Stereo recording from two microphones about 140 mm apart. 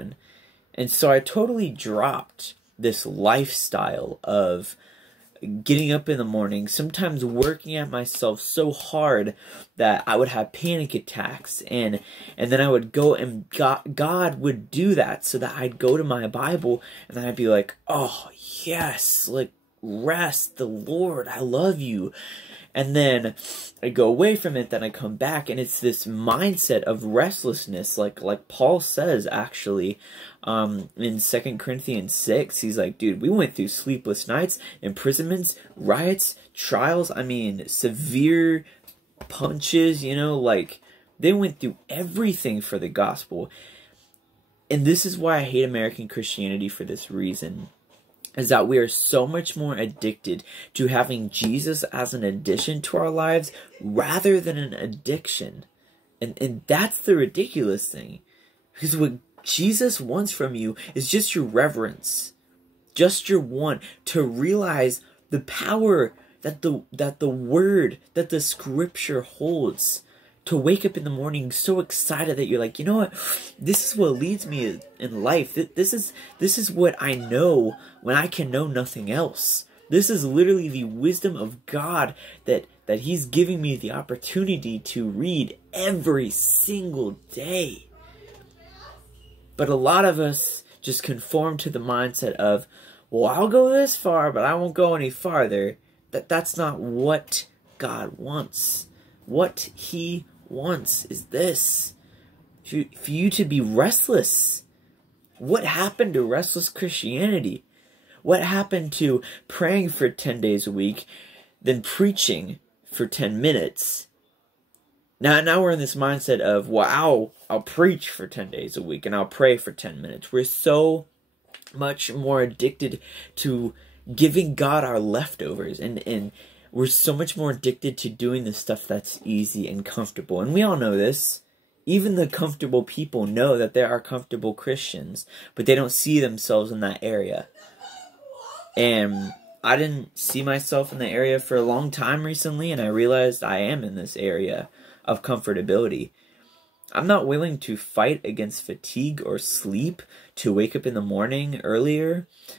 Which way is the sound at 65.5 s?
Centre (ahead or behind).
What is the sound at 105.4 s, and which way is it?
Speech, 10° right (ahead or behind).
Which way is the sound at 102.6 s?
10° right (ahead or behind).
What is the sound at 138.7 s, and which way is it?
Speech, centre (ahead or behind).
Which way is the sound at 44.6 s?
10° right (ahead or behind).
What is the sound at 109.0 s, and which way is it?
Speech, 10° right (ahead or behind).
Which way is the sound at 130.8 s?
15° right (ahead or behind).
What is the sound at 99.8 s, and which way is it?
Speech, 10° right (ahead or behind).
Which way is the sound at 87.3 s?
10° right (ahead or behind).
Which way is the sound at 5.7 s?
5° right (ahead or behind).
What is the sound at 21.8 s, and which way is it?
Speech, 5° right (ahead or behind).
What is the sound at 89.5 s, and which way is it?
Speech, 10° right (ahead or behind).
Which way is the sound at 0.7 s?
10° right (ahead or behind).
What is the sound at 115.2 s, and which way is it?
Speech, 5° right (ahead or behind).